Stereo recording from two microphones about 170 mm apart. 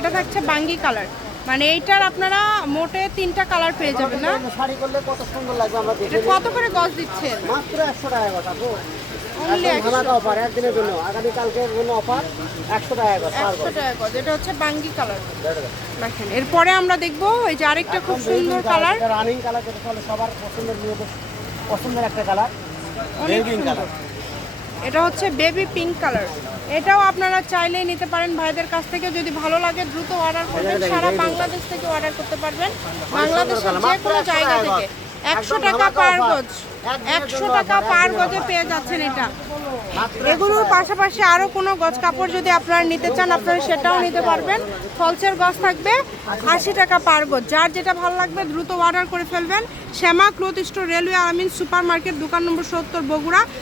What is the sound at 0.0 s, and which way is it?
Speech, 5° left (ahead or behind).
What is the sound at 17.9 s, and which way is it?
Speech, centre (ahead or behind).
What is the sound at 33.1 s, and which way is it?
Speech, centre (ahead or behind).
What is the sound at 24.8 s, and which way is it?
Speech, 5° left (ahead or behind).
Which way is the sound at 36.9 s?
Centre (ahead or behind).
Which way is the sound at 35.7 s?
Centre (ahead or behind).